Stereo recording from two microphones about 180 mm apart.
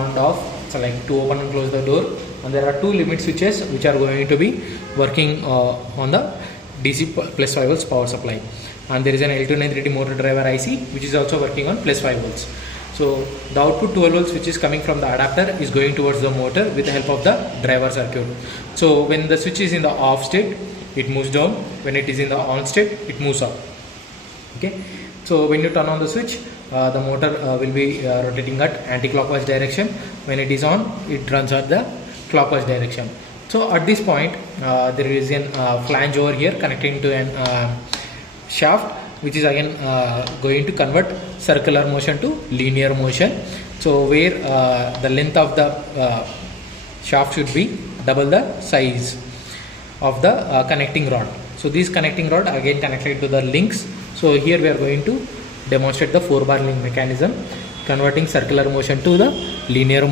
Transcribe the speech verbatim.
off, so like to open and close the door, and there are two limit switches which are going to be working uh, on the D C plus five volts power supply, and there is an L two nine thirty motor driver I C which is also working on plus five volts. So the output twelve volts which is coming from the adapter is going towards the motor with the help of the driver circuit. So when the switch is in the off state, it moves down. When it is in the on state, it moves up. Okay. So when you turn on the switch, uh, the motor uh, will be uh, rotating at anti-clockwise direction. When it is on, it runs at the clockwise direction. So at this point, uh, there is an uh, flange over here connecting to an uh, shaft, which is again uh, going to convert circular motion to linear motion. So where uh, the length of the uh, shaft should be double the size of the uh, connecting rod. So this connecting rod again connected to the links. So here we are going to demonstrate the four bar link mechanism, converting circular motion to the linear motion.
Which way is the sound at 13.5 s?
70° left (ahead or behind).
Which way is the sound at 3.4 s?
60° left (ahead or behind).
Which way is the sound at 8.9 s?
60° left (ahead or behind).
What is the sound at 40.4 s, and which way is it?
Speech, 60° left (ahead or behind).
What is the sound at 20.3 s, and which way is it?
A man's voice, 80° left.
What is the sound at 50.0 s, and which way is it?
Speech, 65° left (ahead or behind).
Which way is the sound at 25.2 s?
70° left (ahead or behind).